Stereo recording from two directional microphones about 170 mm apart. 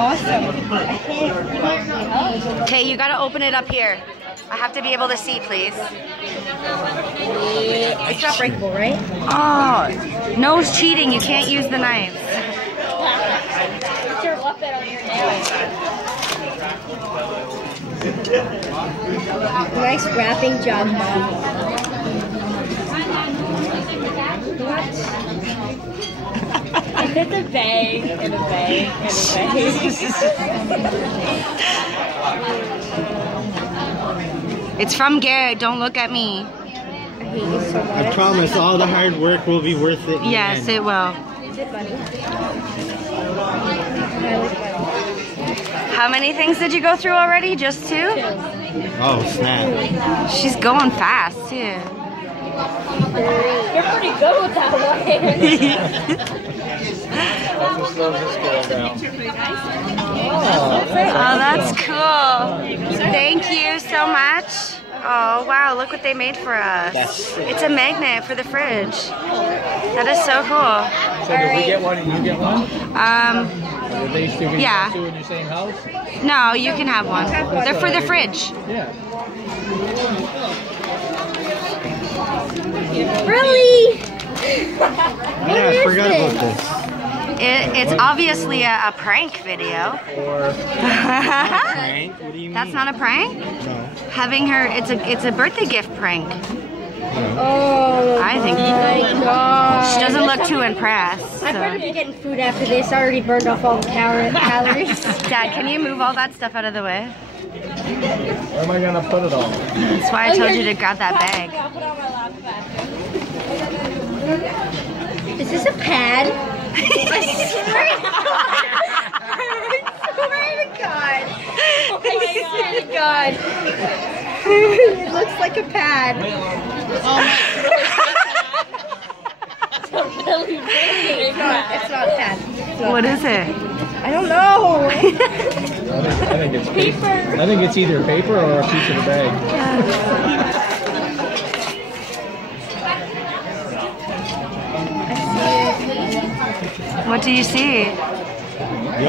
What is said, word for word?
Awesome. Okay, you gotta open it up here. I have to be able to see, please. It's not breakable, right? Oh, no cheating. You can't use the knife. Put your weapon on your nail. Nice wrapping job, Mom. What? It's a bang and a bang and a bang. It's from Garrett. Don't look at me. I hate you so much. I promise all the hard work will be worth it. Yes, it will. Is it money? How many things did you go through already? Just two? Two. Oh, snap. She's going fast, too. You're pretty good with that one. That's what slows this girl down. Oh, that's cool. Thank you so much. Oh, wow, look what they made for us. It's a magnet for the fridge. That is so cool. So did we get one and you get one? Um, Are they still yeah. two in your same house? No, you can have one. They're for the fridge. Yeah. Really? Yeah, I forgot about this. It, it's obviously a, a prank video. Or prank? What do you mean? That's not a prank? No. Having her, it's a it's a birthday gift prank. Oh, I think my God. She doesn't look too impressed. So. I better be getting food after this. I already burned off all the calories. Dad, can you move all that stuff out of the way? Where am I gonna put it all? That's why I told you to grab that bag. I'll put it on my lap back. Is this a pad? I swear to God. I swear to God. It looks like a pad. Oh my God. It's a really, really big pad. It's not a pad. Not what is it? I don't know. I, think, I think it's paper. I think it's either paper or a piece of the bag. What do you see?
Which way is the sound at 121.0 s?
5° left (ahead or behind).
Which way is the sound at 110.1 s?
5° left (ahead or behind).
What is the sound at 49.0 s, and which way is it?
Speech, 50° left (ahead or behind).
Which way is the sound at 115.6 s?
Centre (ahead or behind).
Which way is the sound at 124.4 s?
Centre (ahead or behind).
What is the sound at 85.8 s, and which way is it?
A child's voice, 35° left (ahead or behind).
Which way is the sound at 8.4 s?
5° left (ahead or behind).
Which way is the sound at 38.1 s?
55° left (ahead or behind).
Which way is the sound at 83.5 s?
5° left (ahead or behind).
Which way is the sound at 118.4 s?
5° left (ahead or behind).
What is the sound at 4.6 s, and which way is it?
A woman's voice, 15° left (ahead or behind).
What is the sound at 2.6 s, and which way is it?
Speech, 25° left (ahead or behind).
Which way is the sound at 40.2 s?
5° left (ahead or behind).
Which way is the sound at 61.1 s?
5° left (ahead or behind).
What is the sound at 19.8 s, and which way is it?
Speech, 5° left (ahead or behind).